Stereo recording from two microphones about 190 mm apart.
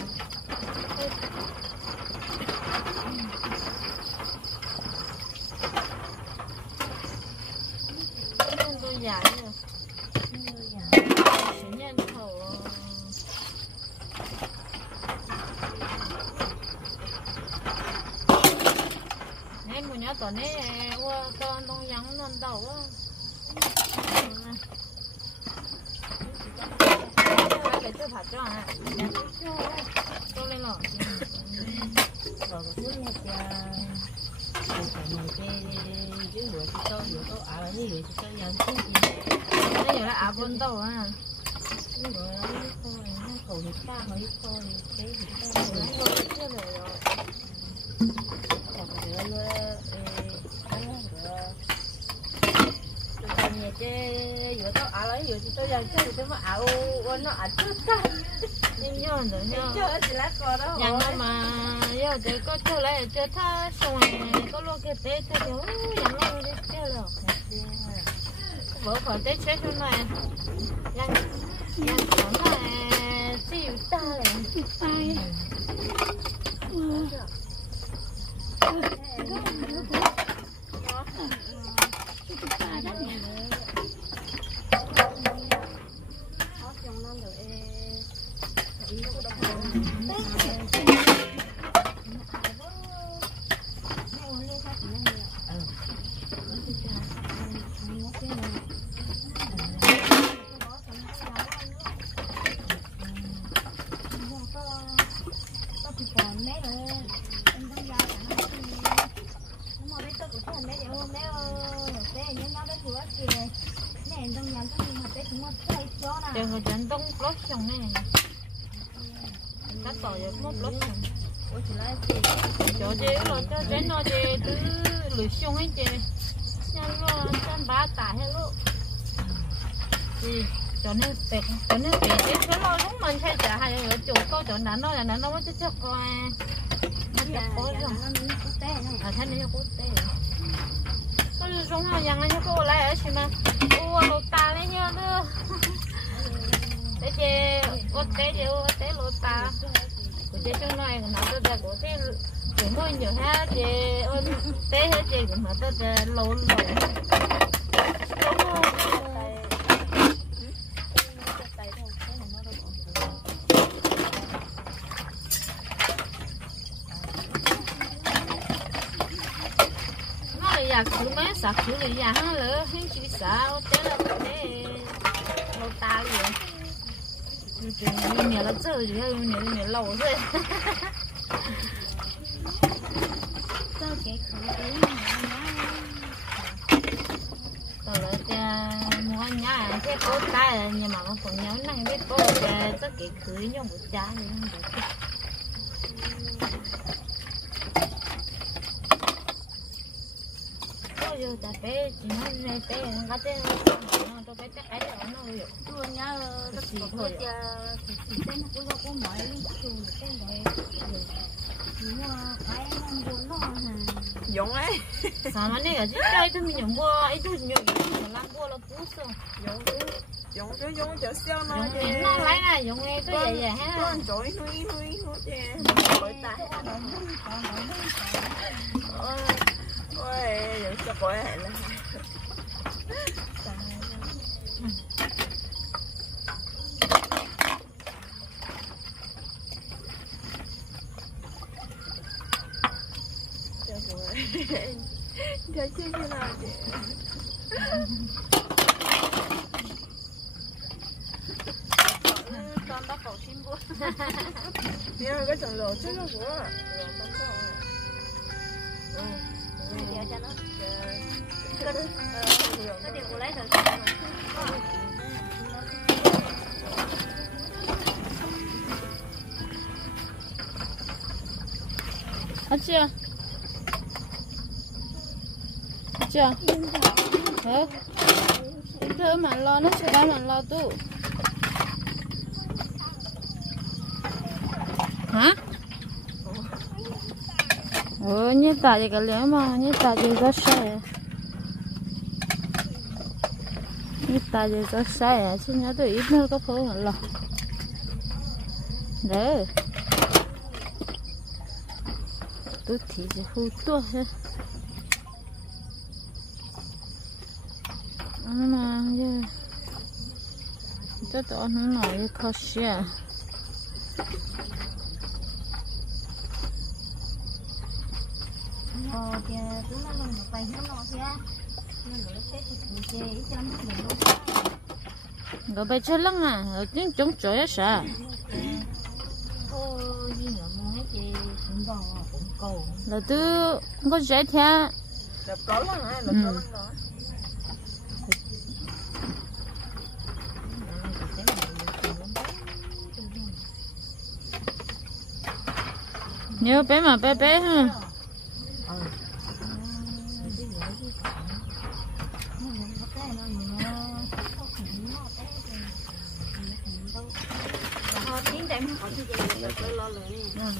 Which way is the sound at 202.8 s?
15° right (ahead or behind).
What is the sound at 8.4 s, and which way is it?
Cricket, 10° right (ahead or behind).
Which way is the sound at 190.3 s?
15° right (ahead or behind).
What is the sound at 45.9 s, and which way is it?
Bird flight, 25° left (ahead or behind).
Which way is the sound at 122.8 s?
15° right (ahead or behind).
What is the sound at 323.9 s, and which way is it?
Cash register, 20° left (ahead or behind).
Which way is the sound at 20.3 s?
15° right (ahead or behind).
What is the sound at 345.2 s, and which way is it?
Cricket, centre (ahead or behind).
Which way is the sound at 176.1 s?
5° left (ahead or behind).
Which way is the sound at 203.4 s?
25° left (ahead or behind).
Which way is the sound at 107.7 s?
25° left (ahead or behind).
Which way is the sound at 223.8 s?
15° left (ahead or behind).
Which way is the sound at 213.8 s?
15° left (ahead or behind).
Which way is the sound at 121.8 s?
25° left (ahead or behind).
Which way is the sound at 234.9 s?
20° left (ahead or behind).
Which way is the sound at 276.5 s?
25° left (ahead or behind).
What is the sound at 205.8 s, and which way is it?
Cricket, centre (ahead or behind).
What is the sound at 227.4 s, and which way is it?
Bird, 5° left (ahead or behind).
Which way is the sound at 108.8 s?
5° left (ahead or behind).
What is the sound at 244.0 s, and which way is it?
Cricket, 10° left (ahead or behind).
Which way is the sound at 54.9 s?
15° left (ahead or behind).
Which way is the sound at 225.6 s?
25° left (ahead or behind).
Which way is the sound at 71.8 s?
25° left (ahead or behind).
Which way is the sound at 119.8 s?
15° right (ahead or behind).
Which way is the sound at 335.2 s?
15° left (ahead or behind).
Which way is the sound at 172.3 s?
15° right (ahead or behind).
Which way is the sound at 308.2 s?
20° right (ahead or behind).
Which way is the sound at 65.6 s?
5° right (ahead or behind).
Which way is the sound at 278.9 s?
45° right (ahead or behind).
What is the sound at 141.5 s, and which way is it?
Cricket, 15° right (ahead or behind).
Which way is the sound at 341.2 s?
20° left (ahead or behind).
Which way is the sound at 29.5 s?
5° right (ahead or behind).